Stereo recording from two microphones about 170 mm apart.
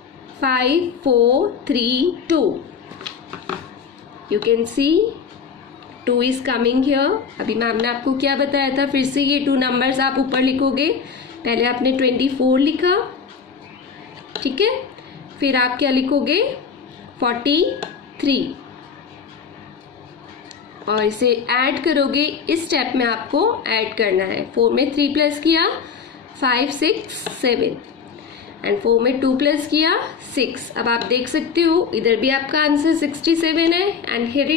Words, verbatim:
five, four, three, two. You can see two is coming here. अभी ma'am ने आपको क्या बताया था, फिर से ये टू नंबर्स आप ऊपर लिखोगे. पहले आपने ट्वेंटी फोर लिखा, ठीक है, फिर आप क्या लिखोगे फोर्टी थ्री और इसे ऐड करोगे. इस स्टेप में आपको ऐड करना है. फोर में थ्री प्लस किया five six seven and four में टू प्लस किया सिक्स. अब आप देख सकते हो इधर भी आपका आंसर सिक्सटी सेवन है एंड हियर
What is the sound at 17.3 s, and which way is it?
A woman's voice, 85° right.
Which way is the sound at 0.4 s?
80° right.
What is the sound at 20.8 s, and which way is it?
A woman's voice, 80° right.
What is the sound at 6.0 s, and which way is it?
A woman's voice, 85° right.